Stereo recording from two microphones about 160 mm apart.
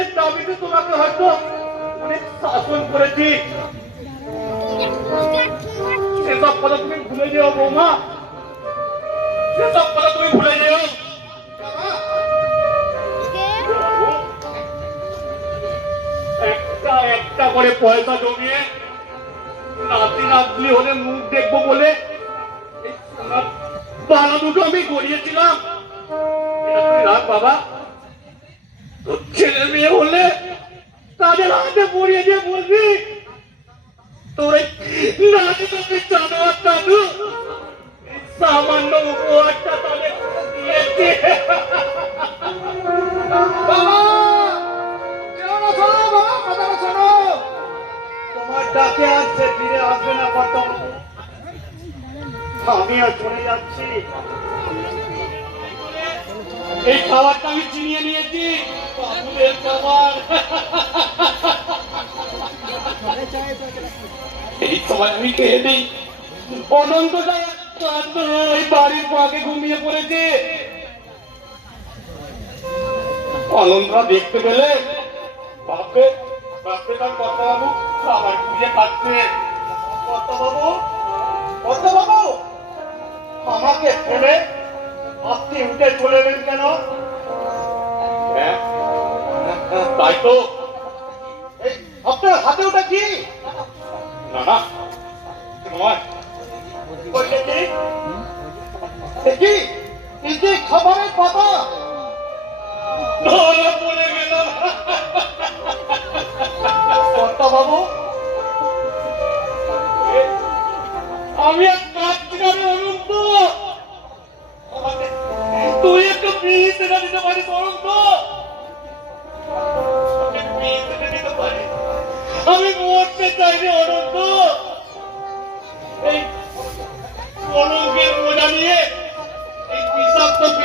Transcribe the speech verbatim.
দাবিতে তোমাকে হয়তো অনেক শাসন করেছি, সেসব কথা তুমি ভুলে যেও বৌমা, সেসব কথা তুমি ভুলে যেও। একটা একটা করে পয়সা জমিয়ে নাতি নাতনি হলে মুখ দেখবো বলে বালা দুটো আমি গড়িয়েছিলাম। রাখ বাবা, তোর ছেলে মেয়ে হলে তাদের হাতে পড়িয়ে দিয়ে বলবি তোর নাতি নাতনি চাঁদোয়ার দাদু সামান্য উপহারটা তাদের দিয়েছে। তোমার ডাকে আসছে, ফিরে আসবে না কর্তব্য, আমিও চলে যাচ্ছি। এই খাবারটা আমি চিনিয়ে নিয়েছি, বাবুদের খাবার। এই সময় আমি খেয়ে দিই। অনন্তটা ওই বাড়ির পাকে ঘুমিয়ে পড়েছে। অনন্তরা দেখতে পেলে বাপে বাপে তার কর্তাবাবু খাবার খুঁজে খাচ্ছে। কর্তাবাবু, কর্তাবাবু আমাকে ফেলে আপনি উঠে চলে এলেন কেন? তাই তো, আপনার হাতে ওটা কি? না না খাবারের পাতা বলে গেল। কর্তাবাবু আমি এক কাজকারে অনন্ত, তুই একটু বিষ এনে দিতে পারিস অনন্ত? বিষ এনে দিতে পারিস? আমি মরতে চাইনি অনন্ত। এই কলঙ্কের বোঝা নিয়ে এই বিষাক্ত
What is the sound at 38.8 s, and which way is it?
A man's voice, 25° right (ahead or behind).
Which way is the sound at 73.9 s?
35° right (ahead or behind).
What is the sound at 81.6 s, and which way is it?
Speech, 35° right (ahead or behind).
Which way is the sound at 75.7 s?
35° right (ahead or behind).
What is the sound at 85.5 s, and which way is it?
Speech, 35° right (ahead or behind).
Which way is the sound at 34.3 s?
25° right (ahead or behind).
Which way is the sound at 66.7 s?
35° right (ahead or behind).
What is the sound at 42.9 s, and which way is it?
Music, 25° right (ahead or behind).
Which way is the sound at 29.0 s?
25° right (ahead or behind).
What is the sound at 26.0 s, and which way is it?
Wind instrument, 20° right (ahead or behind).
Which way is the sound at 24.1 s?
25° right (ahead or behind).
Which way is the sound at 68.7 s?
40° right (ahead or behind).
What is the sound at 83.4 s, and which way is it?
Speech, 35° right (ahead or behind).